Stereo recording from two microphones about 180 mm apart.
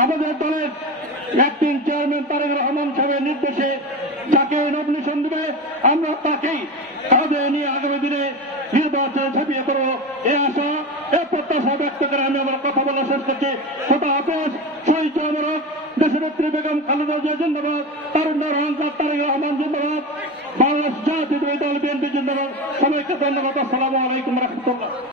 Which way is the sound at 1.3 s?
45° right (ahead or behind).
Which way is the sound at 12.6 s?
40° right (ahead or behind).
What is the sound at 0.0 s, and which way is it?
A man's voice, 45° right (ahead or behind).